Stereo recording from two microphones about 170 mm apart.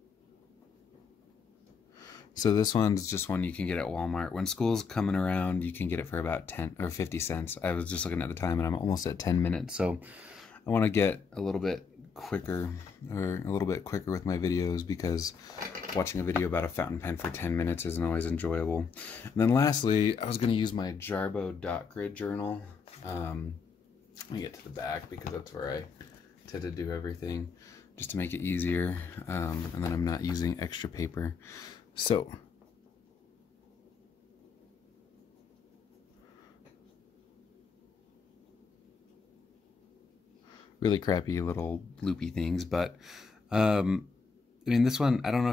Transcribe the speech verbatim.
So this one's just one you can get at Walmart. When school's coming around, you can get it for about ten or fifty cents. I was just looking at the time and I'm almost at ten minutes. So I want to get a little bit quicker or a little bit quicker with my videos, because watching a video about a fountain pen for ten minutes isn't always enjoyable. And then lastly, I was going to use my Jarboe dot grid journal. Um, let me get to the back because that's where I tend to do everything, just to make it easier, um, and then I'm not using extra paper. So really crappy little loopy things, but um, I mean, this one, I don't know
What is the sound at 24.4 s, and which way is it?
Speech, 20° left (ahead or behind).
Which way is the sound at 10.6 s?
15° left (ahead or behind).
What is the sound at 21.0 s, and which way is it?
Speech, 10° left (ahead or behind).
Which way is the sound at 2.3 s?
25° left (ahead or behind).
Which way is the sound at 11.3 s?
5° left (ahead or behind).